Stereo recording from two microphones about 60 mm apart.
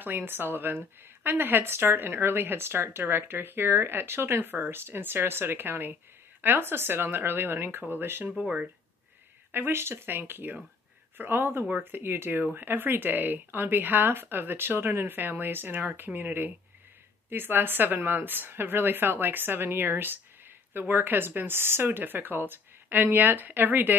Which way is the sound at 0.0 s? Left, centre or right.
Right.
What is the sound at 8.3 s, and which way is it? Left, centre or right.
Speech, centre.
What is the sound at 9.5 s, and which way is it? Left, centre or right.
Speech, right.